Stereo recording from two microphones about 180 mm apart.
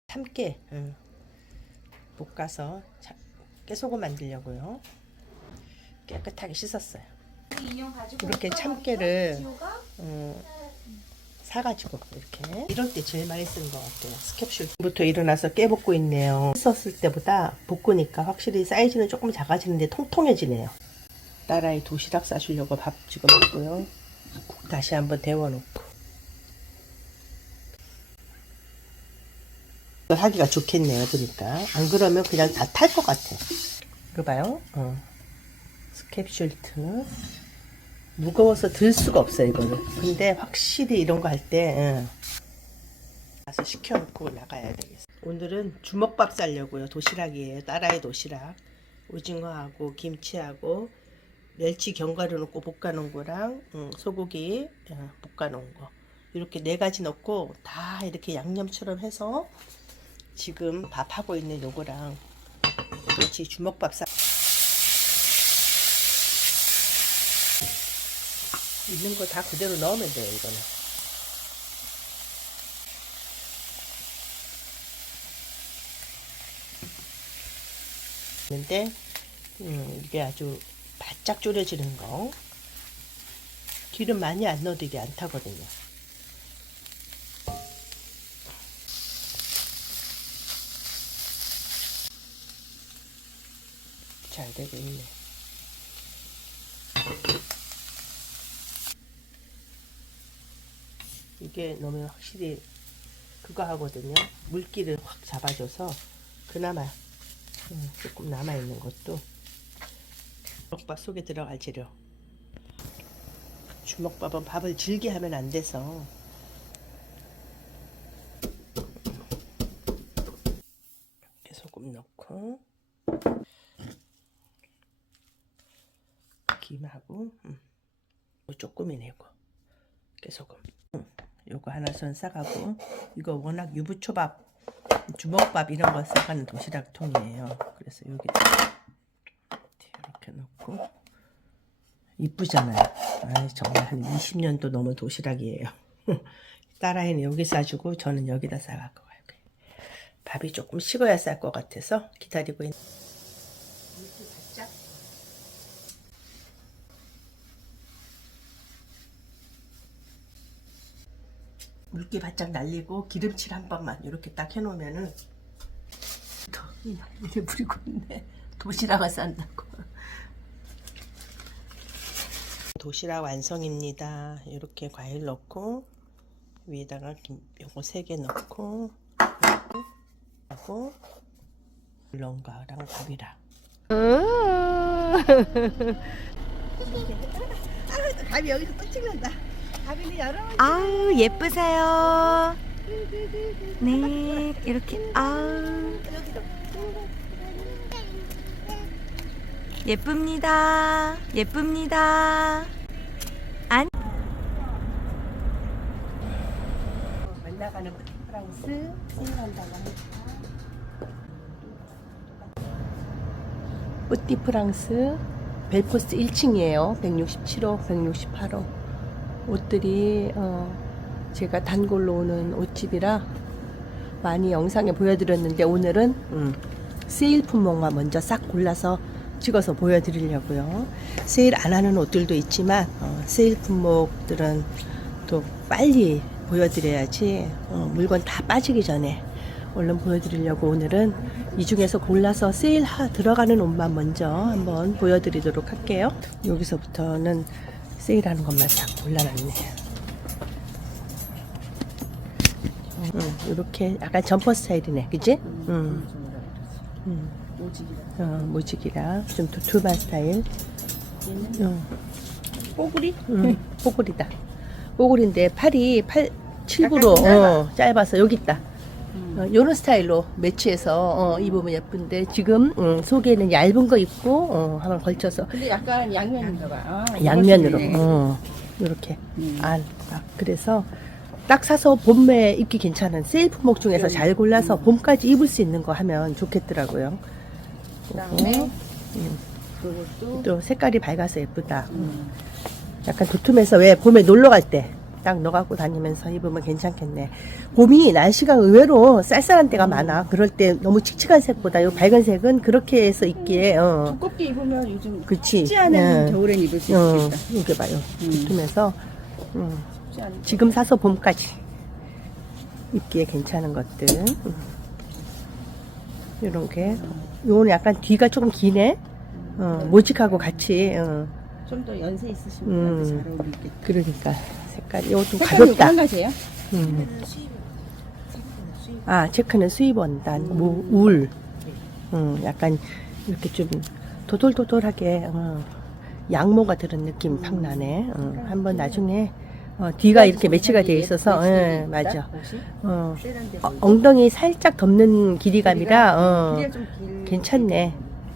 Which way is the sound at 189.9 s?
5° right (ahead or behind).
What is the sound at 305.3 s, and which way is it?
Speech, 15° right (ahead or behind).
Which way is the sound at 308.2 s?
40° right (ahead or behind).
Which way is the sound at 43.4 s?
5° right (ahead or behind).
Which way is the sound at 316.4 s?
5° right (ahead or behind).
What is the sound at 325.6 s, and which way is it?
Speech, centre (ahead or behind).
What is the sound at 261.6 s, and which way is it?
Speech, 15° right (ahead or behind).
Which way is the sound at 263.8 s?
Centre (ahead or behind).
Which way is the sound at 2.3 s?
Centre (ahead or behind).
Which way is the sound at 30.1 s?
10° right (ahead or behind).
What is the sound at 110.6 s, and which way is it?
Speech, centre (ahead or behind).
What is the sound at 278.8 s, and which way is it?
A woman's voice, 5° right (ahead or behind).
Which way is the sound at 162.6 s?
15° right (ahead or behind).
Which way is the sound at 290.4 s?
5° right (ahead or behind).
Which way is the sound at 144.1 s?
10° right (ahead or behind).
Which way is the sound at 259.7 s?
15° right (ahead or behind).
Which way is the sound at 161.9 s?
15° right (ahead or behind).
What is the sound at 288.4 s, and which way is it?
A woman's voice, 15° right (ahead or behind).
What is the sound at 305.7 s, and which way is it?
Speech, 40° right (ahead or behind).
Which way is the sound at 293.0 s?
10° right (ahead or behind).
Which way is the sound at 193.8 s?
5° right (ahead or behind).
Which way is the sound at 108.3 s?
5° right (ahead or behind).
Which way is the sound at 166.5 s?
15° right (ahead or behind).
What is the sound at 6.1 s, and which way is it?
Speech, 5° right (ahead or behind).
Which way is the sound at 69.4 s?
10° left (ahead or behind).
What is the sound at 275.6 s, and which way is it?
A woman's voice, 25° right (ahead or behind).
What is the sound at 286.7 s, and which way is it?
Speech, 5° right (ahead or behind).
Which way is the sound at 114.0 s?
Centre (ahead or behind).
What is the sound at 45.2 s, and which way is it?
Speech, centre (ahead or behind).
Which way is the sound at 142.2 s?
20° right (ahead or behind).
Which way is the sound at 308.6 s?
20° right (ahead or behind).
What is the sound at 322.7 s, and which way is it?
Speech, 10° right (ahead or behind).